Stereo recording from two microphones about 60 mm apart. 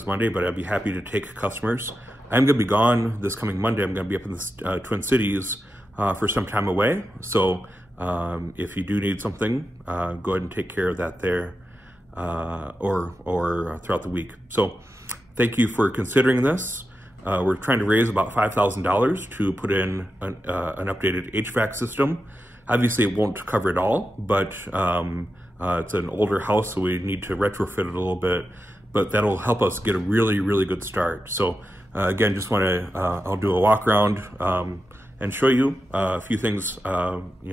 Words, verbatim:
Monday, but I'd be happy to take customers. I'm going to be gone this coming Monday. I'm going to be up in the uh, Twin Cities uh, for some time away. So um, if you do need something, uh, go ahead and take care of that there uh, or, or throughout the week. So thank you for considering this. Uh, we're trying to raise about five thousand dollars to put in an, uh, an updated H V A C system. Obviously, it won't cover it all, but um, uh, it's an older house, so we need to retrofit it a little bit. But that'll help us get a really, really good start. So uh, again, just want to, uh, I'll do a walk around um, and show you uh, a few things, uh, you know,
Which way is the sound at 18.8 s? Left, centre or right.
Right.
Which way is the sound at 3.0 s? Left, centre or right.
Right.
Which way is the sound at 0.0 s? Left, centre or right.
Right.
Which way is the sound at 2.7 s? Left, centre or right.
Right.